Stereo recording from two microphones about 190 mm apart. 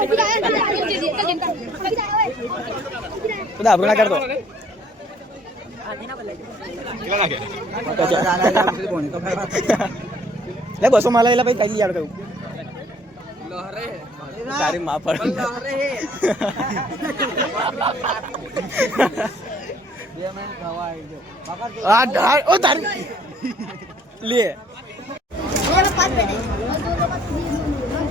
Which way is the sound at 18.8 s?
10° right (ahead or behind).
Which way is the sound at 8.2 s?
15° right (ahead or behind).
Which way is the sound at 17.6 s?
30° right (ahead or behind).